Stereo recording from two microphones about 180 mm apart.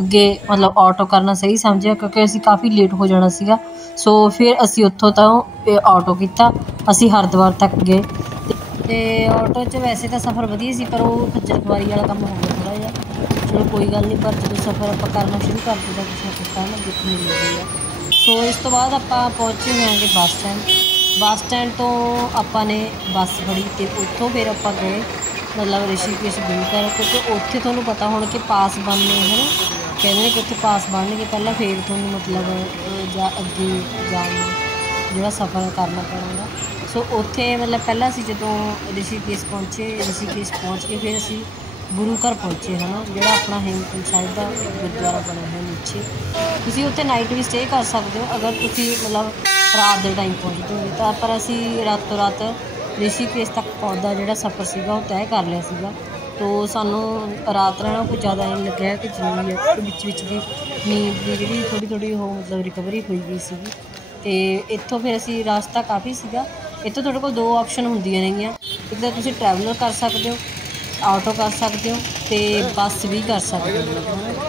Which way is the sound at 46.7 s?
Centre (ahead or behind).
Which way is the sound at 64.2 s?
Centre (ahead or behind).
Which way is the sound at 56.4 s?
Centre (ahead or behind).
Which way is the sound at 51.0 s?
Centre (ahead or behind).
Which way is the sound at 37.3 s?
Centre (ahead or behind).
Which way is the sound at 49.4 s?
65° left (ahead or behind).